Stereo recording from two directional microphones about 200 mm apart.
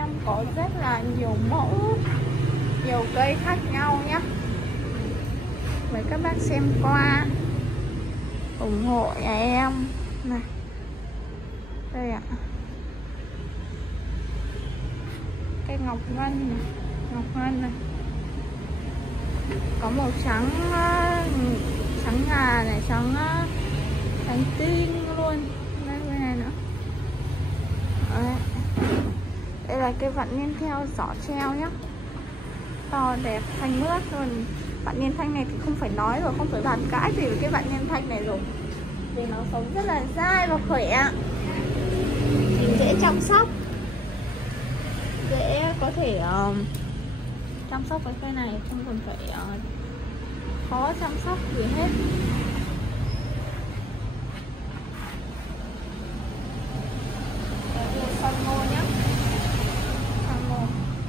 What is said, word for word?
Có rất là nhiều mẫu, nhiều cây khác nhau nhé. Mời các bác xem qua, ủng hộ nhà em này. Đây ạ, cây ngọc ngân này, ngọc ngân này, có màu trắng, trắng ngà này, trắng trắng tinh luôn. Đây bên này nữa. Đấy. Đây là cây vạn niên theo giỏ treo nhá, to đẹp xanh mướt luôn. Vạn niên thanh này thì không phải nói rồi, không phải bàn cãi gì với cái vạn niên thanh này rồi, vì nó sống rất là dai và khỏe, dễ chăm sóc, dễ có thể uh, chăm sóc cái cây này, không cần phải uh, khó chăm sóc gì hết. Son ngô nhé, son ngô.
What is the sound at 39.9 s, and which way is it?
Speech, 10° left (ahead or behind).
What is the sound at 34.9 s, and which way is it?
Speech, 10° left (ahead or behind).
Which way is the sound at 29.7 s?
15° left (ahead or behind).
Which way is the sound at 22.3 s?
15° left (ahead or behind).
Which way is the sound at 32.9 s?
10° left (ahead or behind).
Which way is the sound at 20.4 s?
10° left (ahead or behind).